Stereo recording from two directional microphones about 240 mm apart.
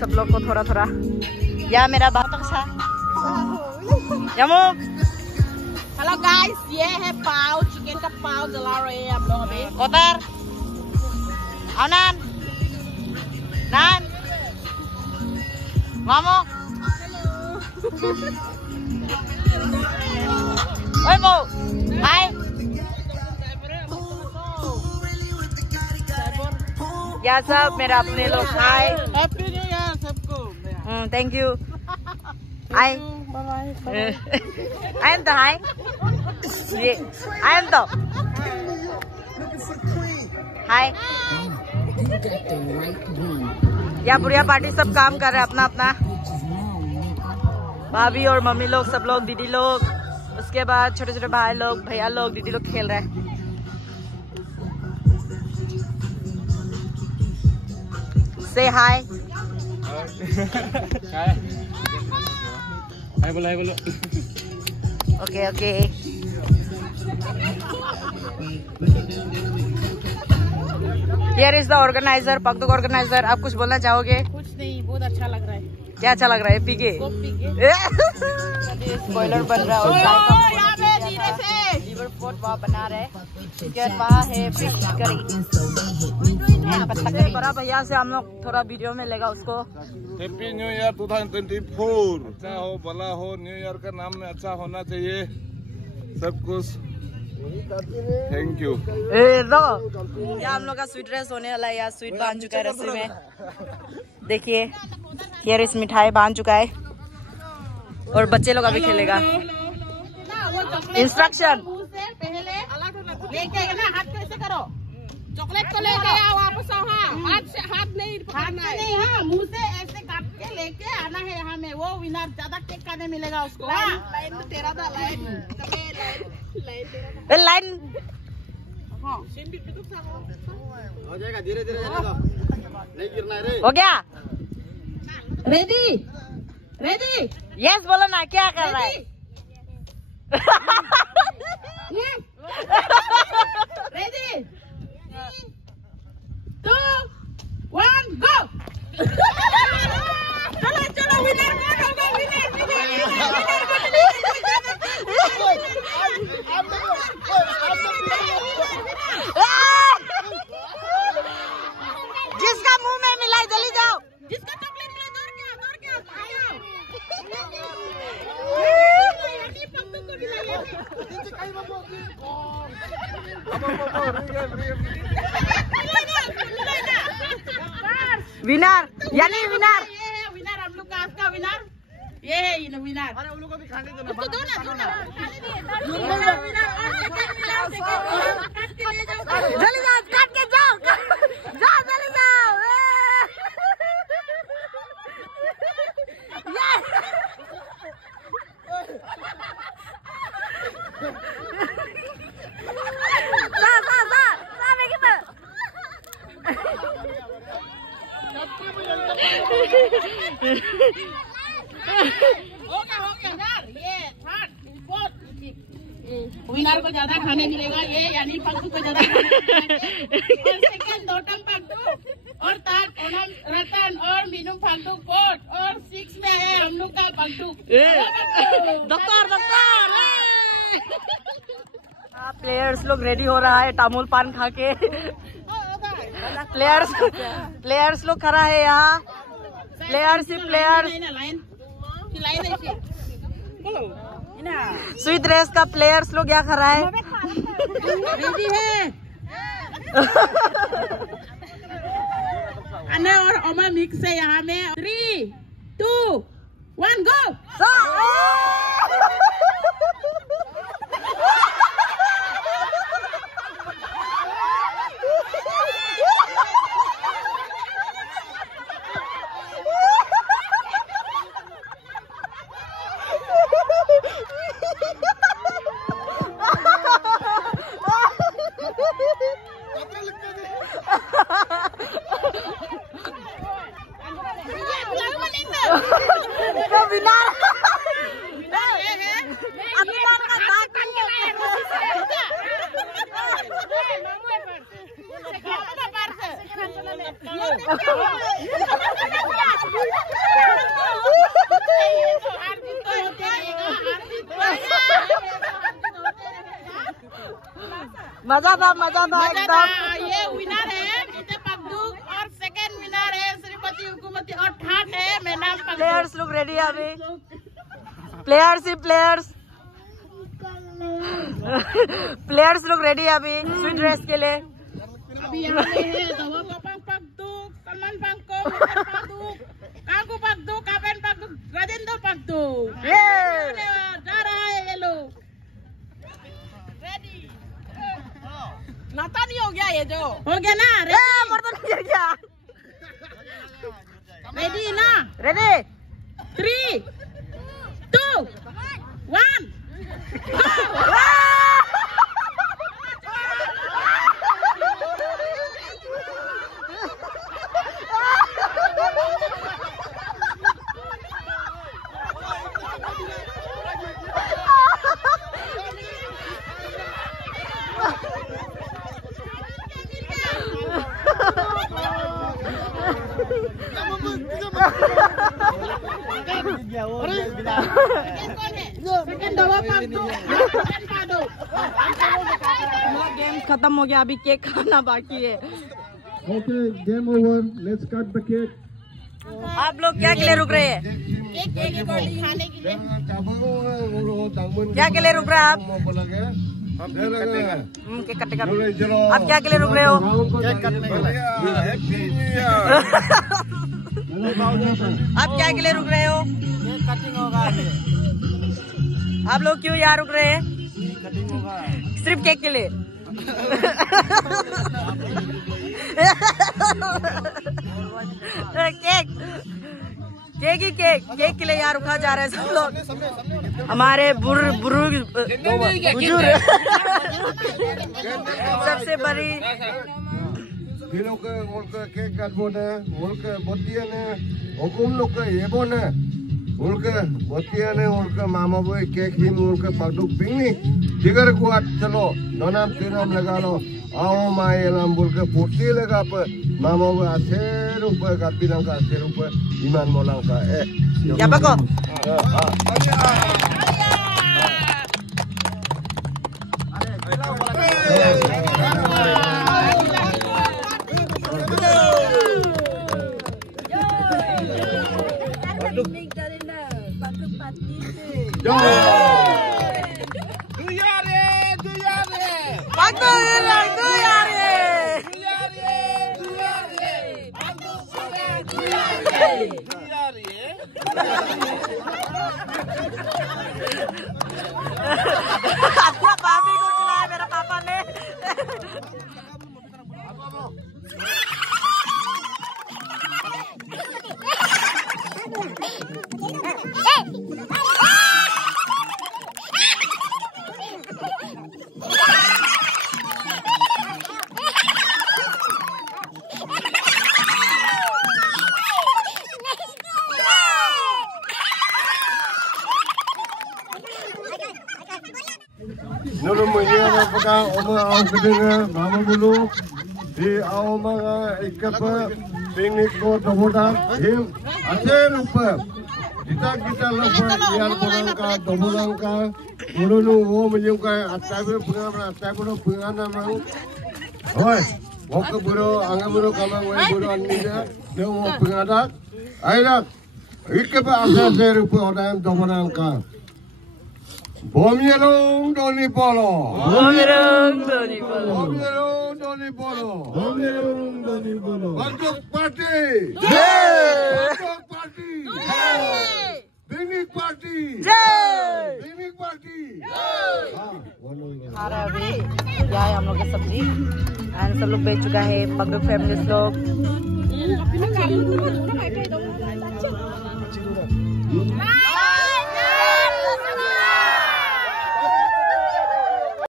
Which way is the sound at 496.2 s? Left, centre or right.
Centre.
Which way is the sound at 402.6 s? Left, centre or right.
Centre.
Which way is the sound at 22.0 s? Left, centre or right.
Centre.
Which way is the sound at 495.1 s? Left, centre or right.
Centre.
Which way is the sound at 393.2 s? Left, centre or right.
Right.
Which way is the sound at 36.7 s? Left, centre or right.
Centre.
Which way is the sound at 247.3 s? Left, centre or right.
Centre.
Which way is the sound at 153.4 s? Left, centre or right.
Centre.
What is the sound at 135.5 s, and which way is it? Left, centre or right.
A child's voice, right.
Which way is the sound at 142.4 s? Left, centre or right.
Centre.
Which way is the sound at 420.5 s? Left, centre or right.
Centre.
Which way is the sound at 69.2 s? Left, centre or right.
Right.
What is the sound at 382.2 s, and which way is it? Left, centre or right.
Chatter, centre.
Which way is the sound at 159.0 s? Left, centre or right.
Centre.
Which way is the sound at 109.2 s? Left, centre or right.
Right.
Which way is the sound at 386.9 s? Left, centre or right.
Left.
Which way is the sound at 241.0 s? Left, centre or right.
Right.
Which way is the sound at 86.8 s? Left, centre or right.
Centre.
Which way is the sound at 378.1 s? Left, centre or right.
Centre.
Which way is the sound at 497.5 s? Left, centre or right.
Centre.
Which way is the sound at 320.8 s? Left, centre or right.
Centre.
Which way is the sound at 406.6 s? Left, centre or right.
Right.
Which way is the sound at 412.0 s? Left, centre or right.
Centre.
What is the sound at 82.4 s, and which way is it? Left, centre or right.
A man's voice, centre.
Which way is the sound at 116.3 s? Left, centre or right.
Right.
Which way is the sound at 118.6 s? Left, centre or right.
Right.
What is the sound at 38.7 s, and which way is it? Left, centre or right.
Music, centre.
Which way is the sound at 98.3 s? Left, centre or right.
Centre.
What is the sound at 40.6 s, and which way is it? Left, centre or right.
Music, centre.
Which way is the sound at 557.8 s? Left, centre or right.
Centre.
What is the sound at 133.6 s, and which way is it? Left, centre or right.
A woman's voice, centre.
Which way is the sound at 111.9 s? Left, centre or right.
Right.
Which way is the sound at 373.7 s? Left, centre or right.
Centre.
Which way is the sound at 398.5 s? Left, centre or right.
Right.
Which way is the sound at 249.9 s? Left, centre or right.
Centre.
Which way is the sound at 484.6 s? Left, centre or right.
Centre.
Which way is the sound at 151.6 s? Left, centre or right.
Left.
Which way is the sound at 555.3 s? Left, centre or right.
Centre.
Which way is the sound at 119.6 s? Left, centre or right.
Centre.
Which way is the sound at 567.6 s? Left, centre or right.
Right.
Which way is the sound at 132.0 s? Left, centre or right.
Centre.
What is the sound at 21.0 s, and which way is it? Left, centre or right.
Music, centre.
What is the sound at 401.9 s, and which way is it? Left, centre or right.
Speech, right.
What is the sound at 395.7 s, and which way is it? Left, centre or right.
Speech, right.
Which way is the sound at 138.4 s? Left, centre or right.
Centre.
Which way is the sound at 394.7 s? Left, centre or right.
Centre.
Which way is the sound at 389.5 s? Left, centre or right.
Centre.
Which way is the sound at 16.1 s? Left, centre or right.
Centre.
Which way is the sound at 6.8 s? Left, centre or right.
Centre.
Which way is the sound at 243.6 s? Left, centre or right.
Right.